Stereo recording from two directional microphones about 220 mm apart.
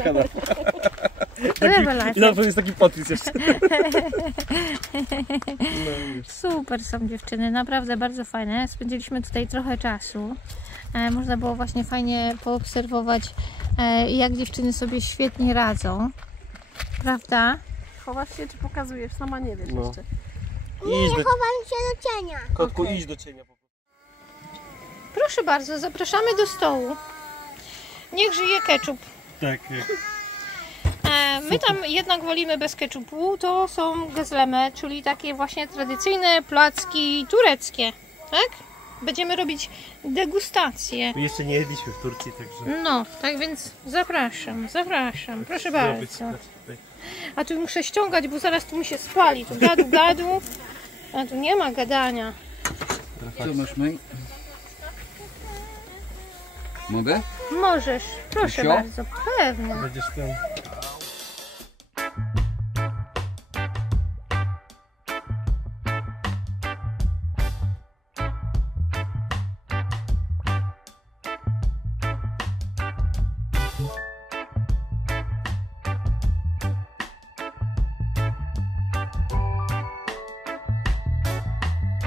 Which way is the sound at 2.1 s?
25° right (ahead or behind).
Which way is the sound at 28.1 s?
Centre (ahead or behind).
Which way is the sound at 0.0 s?
55° right (ahead or behind).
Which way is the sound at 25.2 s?
Centre (ahead or behind).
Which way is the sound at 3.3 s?
10° left (ahead or behind).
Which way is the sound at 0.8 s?
40° right (ahead or behind).